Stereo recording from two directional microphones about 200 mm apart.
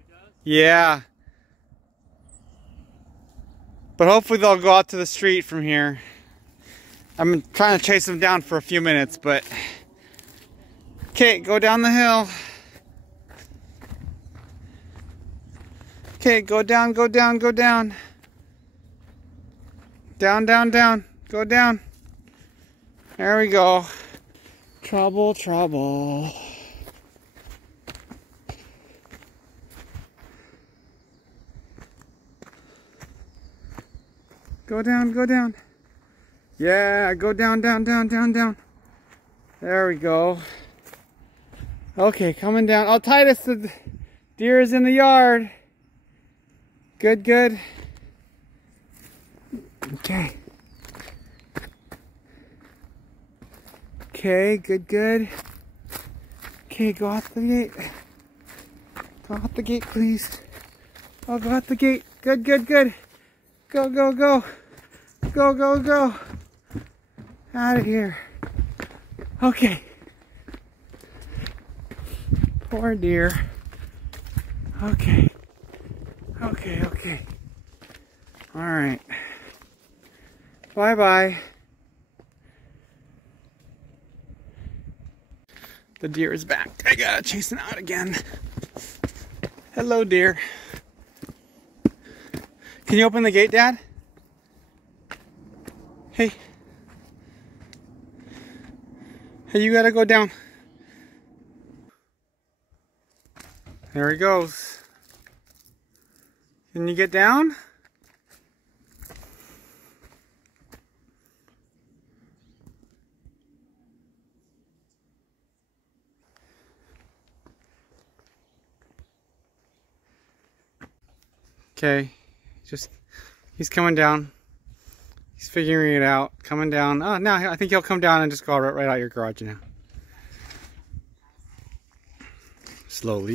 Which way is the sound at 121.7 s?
Centre (ahead or behind).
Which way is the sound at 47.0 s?
20° left (ahead or behind).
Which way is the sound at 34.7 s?
10° left (ahead or behind).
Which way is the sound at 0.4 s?
Centre (ahead or behind).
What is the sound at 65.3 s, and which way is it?
Speech, 5° left (ahead or behind).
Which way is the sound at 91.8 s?
Centre (ahead or behind).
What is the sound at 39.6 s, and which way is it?
Speech, 10° left (ahead or behind).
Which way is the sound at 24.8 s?
45° left (ahead or behind).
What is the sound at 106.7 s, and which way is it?
Speech, 10° left (ahead or behind).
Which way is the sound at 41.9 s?
20° left (ahead or behind).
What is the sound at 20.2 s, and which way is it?
Speech, 5° left (ahead or behind).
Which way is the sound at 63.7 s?
5° left (ahead or behind).